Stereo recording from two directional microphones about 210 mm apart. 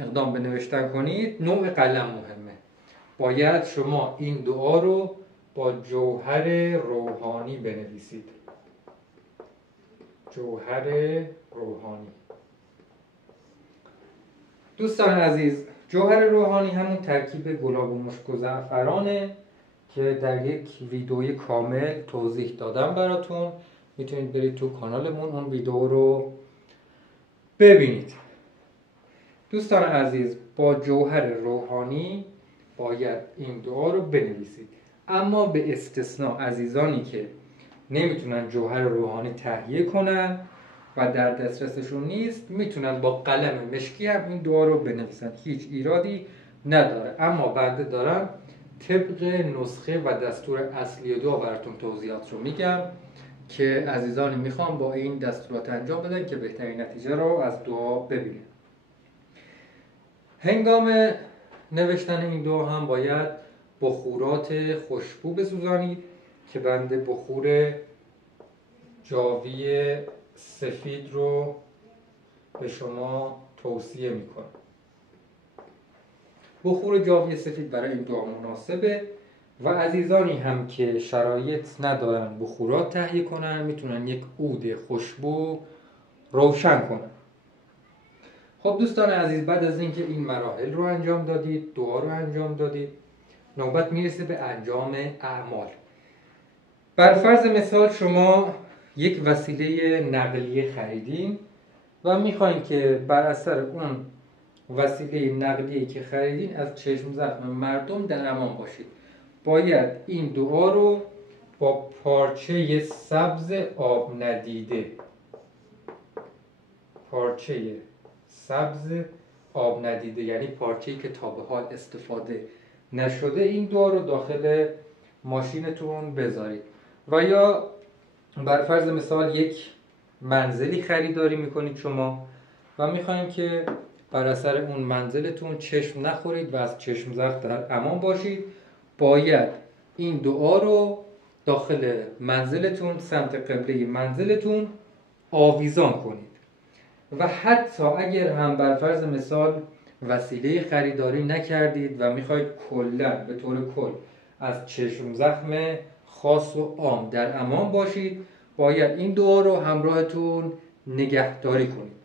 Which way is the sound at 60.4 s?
50° right (ahead or behind).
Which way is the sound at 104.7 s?
30° right (ahead or behind).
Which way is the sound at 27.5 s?
40° right (ahead or behind).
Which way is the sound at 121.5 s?
50° right (ahead or behind).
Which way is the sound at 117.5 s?
35° right (ahead or behind).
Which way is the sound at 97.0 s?
55° right (ahead or behind).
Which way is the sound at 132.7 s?
25° right (ahead or behind).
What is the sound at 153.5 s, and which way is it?
Speech, 55° right (ahead or behind).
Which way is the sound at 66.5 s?
50° right (ahead or behind).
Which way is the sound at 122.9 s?
45° right (ahead or behind).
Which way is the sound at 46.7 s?
50° right (ahead or behind).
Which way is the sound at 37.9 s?
40° right (ahead or behind).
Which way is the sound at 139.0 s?
50° right (ahead or behind).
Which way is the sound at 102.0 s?
20° right (ahead or behind).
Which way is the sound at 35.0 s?
45° right (ahead or behind).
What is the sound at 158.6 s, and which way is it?
Speech, 55° right (ahead or behind).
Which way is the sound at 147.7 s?
55° right (ahead or behind).